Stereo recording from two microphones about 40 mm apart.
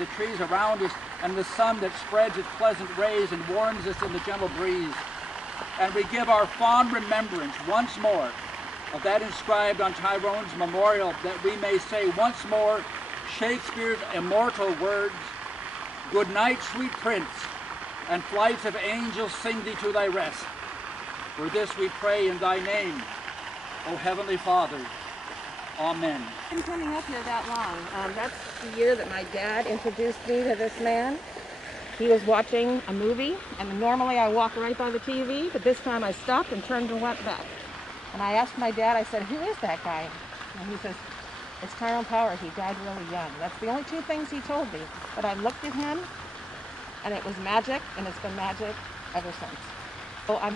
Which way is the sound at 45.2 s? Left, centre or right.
Left.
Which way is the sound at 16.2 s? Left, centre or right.
Centre.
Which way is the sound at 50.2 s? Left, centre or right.
Centre.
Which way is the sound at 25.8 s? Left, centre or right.
Centre.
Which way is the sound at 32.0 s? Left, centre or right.
Left.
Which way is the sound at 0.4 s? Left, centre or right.
Centre.